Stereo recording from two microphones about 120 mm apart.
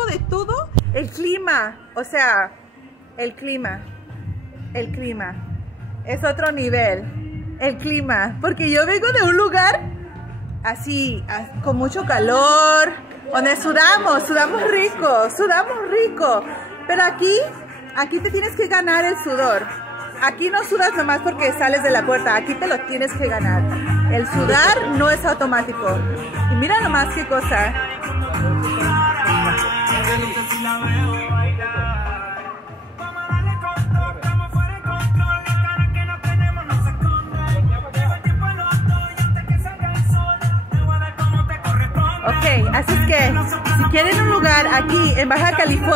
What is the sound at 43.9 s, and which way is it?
Speech, 15° left (ahead or behind).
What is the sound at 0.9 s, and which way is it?
A woman's voice, 25° left (ahead or behind).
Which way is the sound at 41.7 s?
20° right (ahead or behind).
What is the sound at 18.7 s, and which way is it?
A woman's voice, 15° left (ahead or behind).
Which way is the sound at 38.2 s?
25° right (ahead or behind).